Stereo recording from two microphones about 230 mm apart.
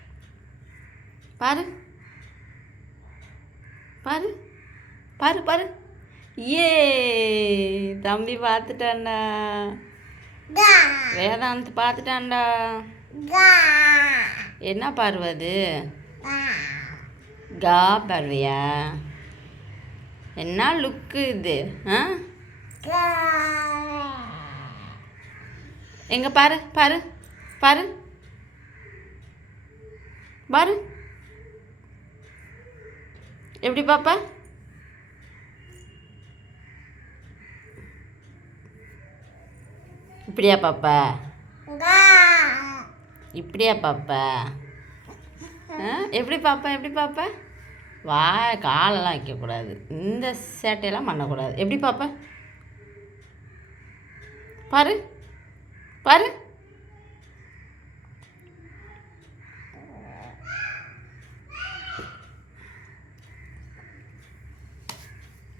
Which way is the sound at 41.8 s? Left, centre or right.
Centre.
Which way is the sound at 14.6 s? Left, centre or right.
Centre.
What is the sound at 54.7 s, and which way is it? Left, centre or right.
A woman's voice, centre.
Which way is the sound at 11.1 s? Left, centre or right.
Centre.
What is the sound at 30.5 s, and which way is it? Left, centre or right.
Speech, centre.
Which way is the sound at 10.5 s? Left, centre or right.
Centre.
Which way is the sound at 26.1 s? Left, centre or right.
Centre.